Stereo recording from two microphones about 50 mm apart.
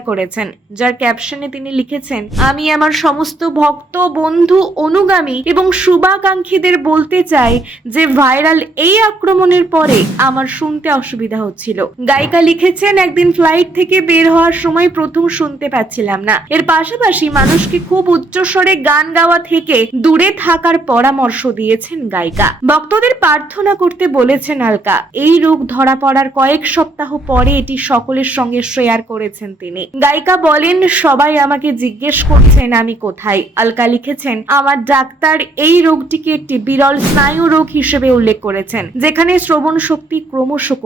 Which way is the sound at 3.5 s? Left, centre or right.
Right.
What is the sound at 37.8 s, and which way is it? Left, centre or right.
A woman's voice, right.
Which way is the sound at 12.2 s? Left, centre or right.
Right.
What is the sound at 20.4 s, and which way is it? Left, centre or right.
A woman's voice, right.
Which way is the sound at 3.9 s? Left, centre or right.
Right.